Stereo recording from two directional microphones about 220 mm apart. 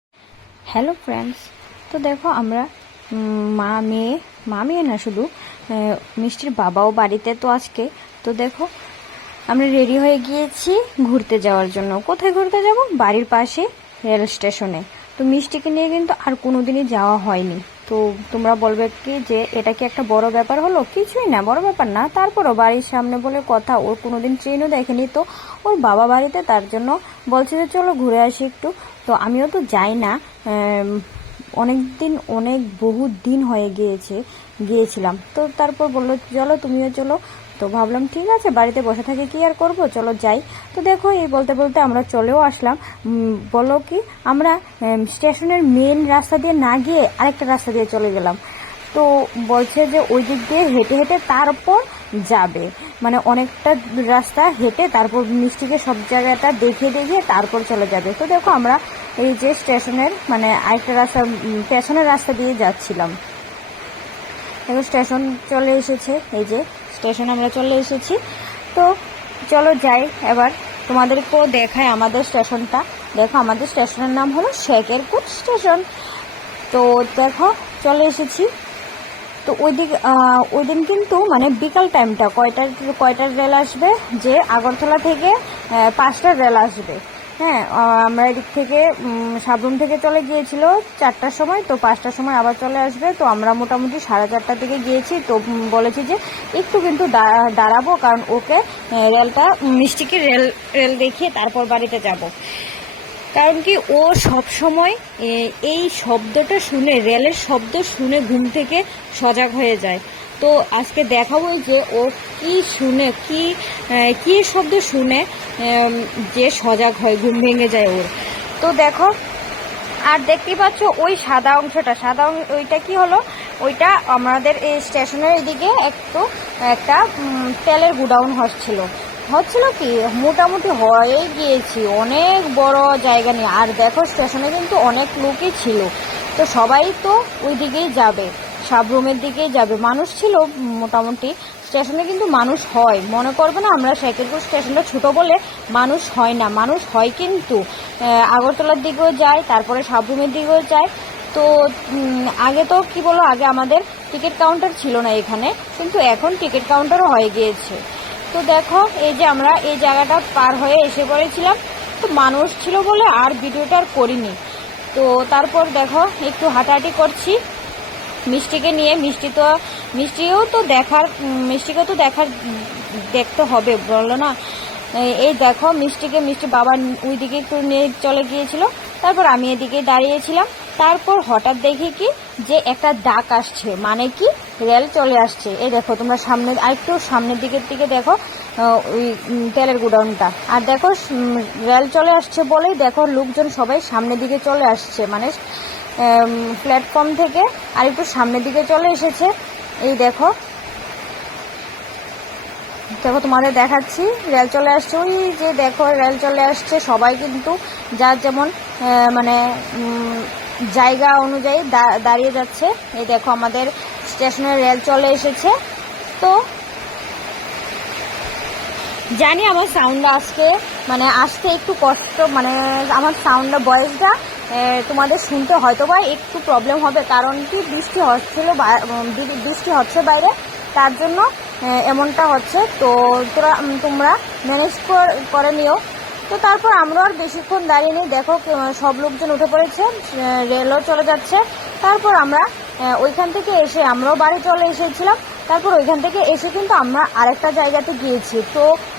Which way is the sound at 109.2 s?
30° left (ahead or behind).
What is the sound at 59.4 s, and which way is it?
A woman's voice, 15° left (ahead or behind).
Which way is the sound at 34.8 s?
25° left (ahead or behind).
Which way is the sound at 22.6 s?
15° left (ahead or behind).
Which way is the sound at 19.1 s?
15° left (ahead or behind).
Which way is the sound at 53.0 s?
15° left (ahead or behind).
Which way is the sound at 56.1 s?
15° left (ahead or behind).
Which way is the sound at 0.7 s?
20° left (ahead or behind).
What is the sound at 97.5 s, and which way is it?
Speech, 20° left (ahead or behind).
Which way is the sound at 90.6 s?
15° left (ahead or behind).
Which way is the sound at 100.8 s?
30° left (ahead or behind).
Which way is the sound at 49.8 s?
10° left (ahead or behind).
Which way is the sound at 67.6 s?
25° left (ahead or behind).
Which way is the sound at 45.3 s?
15° left (ahead or behind).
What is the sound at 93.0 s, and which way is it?
Speech, 5° left (ahead or behind).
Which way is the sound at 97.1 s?
5° left (ahead or behind).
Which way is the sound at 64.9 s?
15° left (ahead or behind).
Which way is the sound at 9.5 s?
20° left (ahead or behind).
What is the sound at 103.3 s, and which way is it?
Speech, 35° left (ahead or behind).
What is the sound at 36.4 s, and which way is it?
A woman's voice, 20° left (ahead or behind).